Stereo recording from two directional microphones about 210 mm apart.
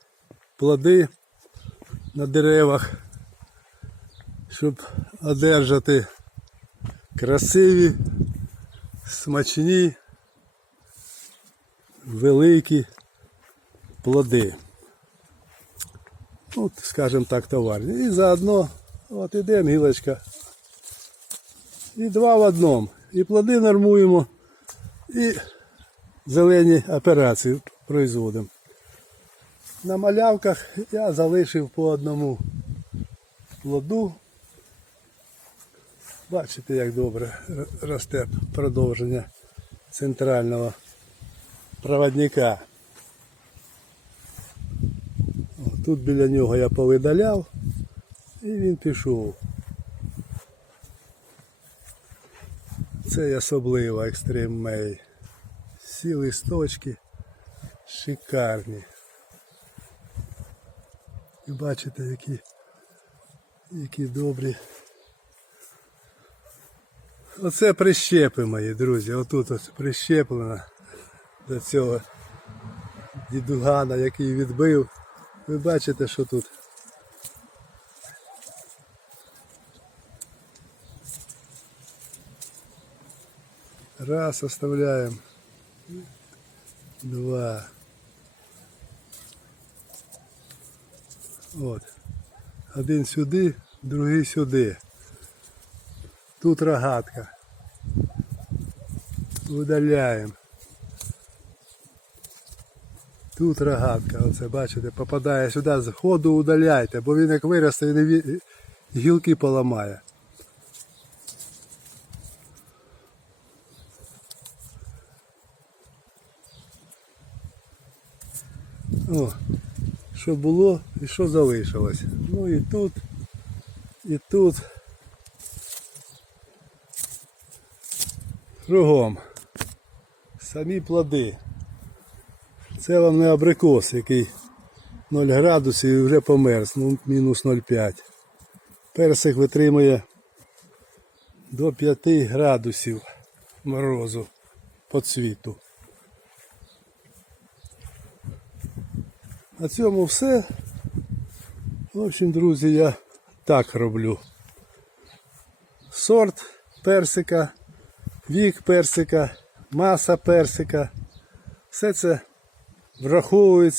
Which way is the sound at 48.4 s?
20° right (ahead or behind).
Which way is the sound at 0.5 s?
20° right (ahead or behind).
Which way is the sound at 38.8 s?
15° right (ahead or behind).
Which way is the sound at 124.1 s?
15° right (ahead or behind).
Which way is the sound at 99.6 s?
5° left (ahead or behind).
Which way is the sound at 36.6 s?
10° right (ahead or behind).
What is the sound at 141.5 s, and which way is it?
Speech, 15° right (ahead or behind).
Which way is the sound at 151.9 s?
15° right (ahead or behind).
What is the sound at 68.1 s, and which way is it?
Speech, 15° right (ahead or behind).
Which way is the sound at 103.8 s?
5° left (ahead or behind).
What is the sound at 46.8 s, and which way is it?
Speech, 20° right (ahead or behind).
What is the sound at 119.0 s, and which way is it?
Speech, 5° right (ahead or behind).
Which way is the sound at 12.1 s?
20° right (ahead or behind).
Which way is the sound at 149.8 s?
15° right (ahead or behind).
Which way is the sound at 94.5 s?
15° right (ahead or behind).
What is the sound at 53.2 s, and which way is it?
Speech, 5° right (ahead or behind).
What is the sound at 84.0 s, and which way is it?
Speech, 5° right (ahead or behind).